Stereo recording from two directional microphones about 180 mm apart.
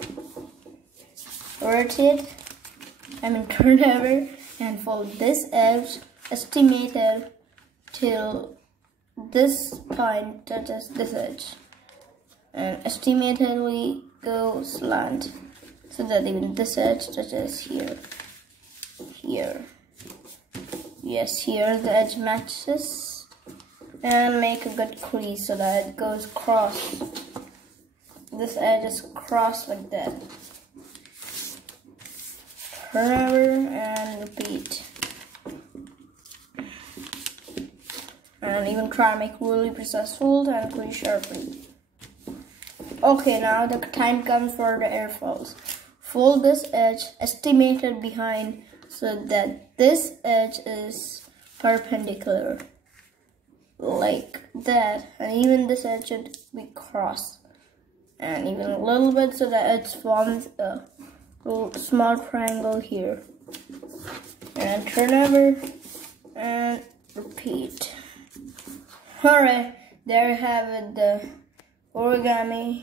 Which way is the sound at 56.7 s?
25° right (ahead or behind).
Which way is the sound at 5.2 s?
25° right (ahead or behind).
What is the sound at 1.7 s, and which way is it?
A woman's voice, 20° right (ahead or behind).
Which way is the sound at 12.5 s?
25° right (ahead or behind).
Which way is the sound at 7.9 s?
20° right (ahead or behind).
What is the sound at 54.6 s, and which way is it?
A woman's voice, 25° right (ahead or behind).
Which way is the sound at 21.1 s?
25° right (ahead or behind).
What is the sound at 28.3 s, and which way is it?
A woman's voice, 25° right (ahead or behind).